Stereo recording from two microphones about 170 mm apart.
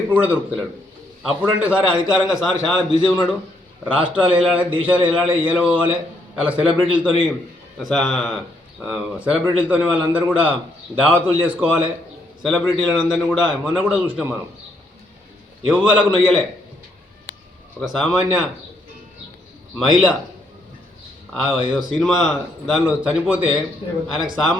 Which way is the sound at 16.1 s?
5° left (ahead or behind).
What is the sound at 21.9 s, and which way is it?
A man's voice, centre (ahead or behind).